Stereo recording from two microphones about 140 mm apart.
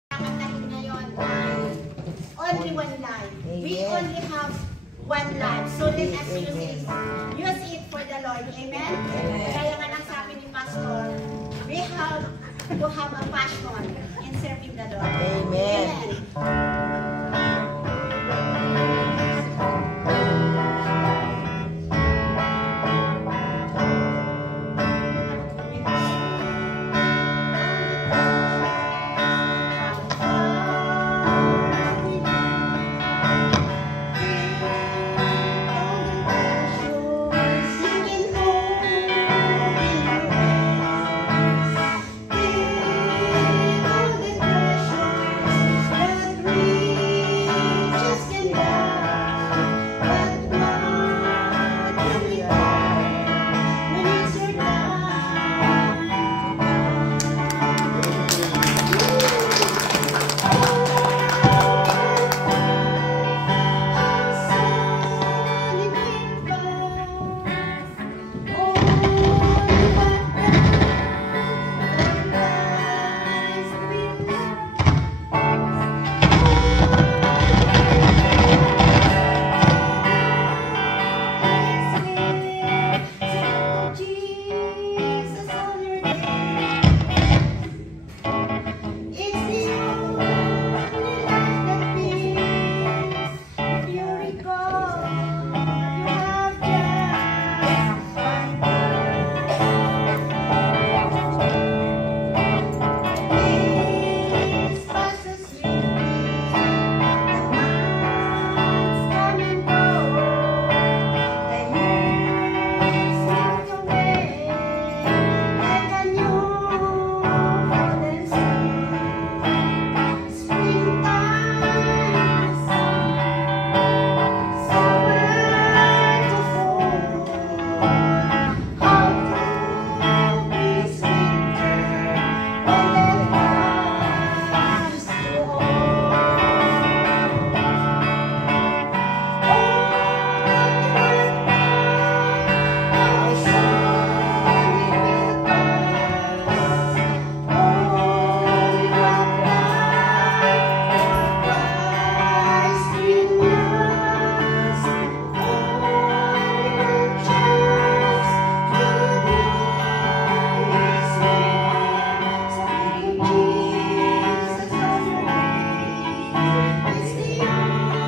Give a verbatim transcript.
ngayon ay only one life. We only have one life. So let us use it. Use it for the Lord. Amen? Kaya nga lang sabi ni Pastor, we have to have a passion in serving the Lord. Amen.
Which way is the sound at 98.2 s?
55° left (ahead or behind).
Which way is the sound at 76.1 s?
60° left (ahead or behind).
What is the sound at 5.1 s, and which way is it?
Music, centre (ahead or behind).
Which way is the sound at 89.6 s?
50° left (ahead or behind).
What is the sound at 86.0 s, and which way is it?
Music, 50° left (ahead or behind).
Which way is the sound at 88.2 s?
50° left (ahead or behind).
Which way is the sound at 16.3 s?
30° left (ahead or behind).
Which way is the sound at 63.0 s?
25° left (ahead or behind).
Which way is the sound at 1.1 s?
30° left (ahead or behind).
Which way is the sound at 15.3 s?
20° left (ahead or behind).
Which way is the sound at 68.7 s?
55° left (ahead or behind).